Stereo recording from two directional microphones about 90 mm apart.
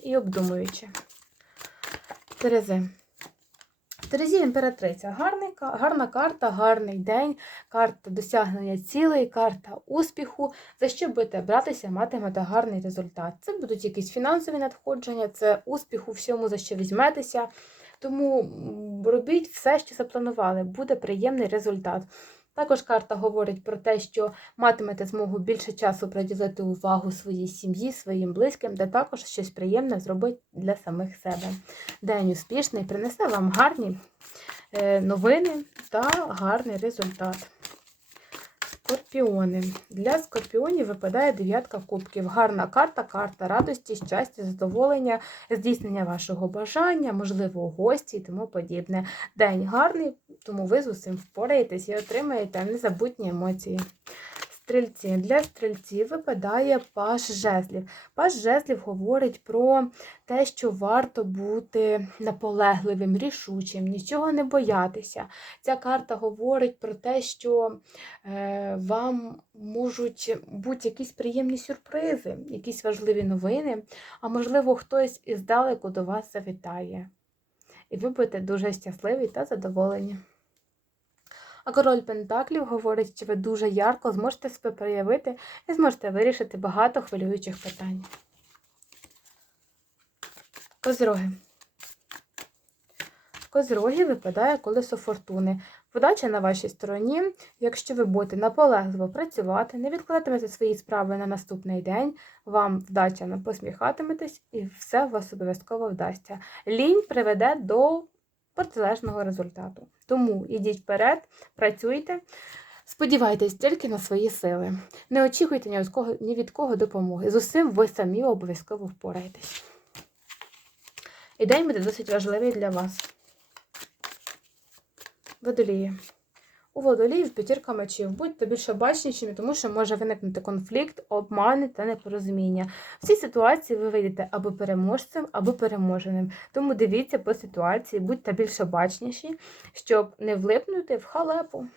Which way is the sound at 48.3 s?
15° right (ahead or behind).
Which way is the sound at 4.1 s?
35° right (ahead or behind).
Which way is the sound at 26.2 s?
45° right (ahead or behind).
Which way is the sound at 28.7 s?
35° right (ahead or behind).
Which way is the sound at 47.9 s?
30° right (ahead or behind).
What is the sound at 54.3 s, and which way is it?
Speech, 10° right (ahead or behind).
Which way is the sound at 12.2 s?
45° right (ahead or behind).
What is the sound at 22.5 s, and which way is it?
A woman's voice, 10° right (ahead or behind).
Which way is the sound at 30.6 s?
25° right (ahead or behind).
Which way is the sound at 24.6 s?
35° right (ahead or behind).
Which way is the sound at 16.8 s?
20° right (ahead or behind).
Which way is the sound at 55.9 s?
30° right (ahead or behind).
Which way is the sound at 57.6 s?
25° right (ahead or behind).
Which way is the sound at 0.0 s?
15° right (ahead or behind).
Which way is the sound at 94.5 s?
40° right (ahead or behind).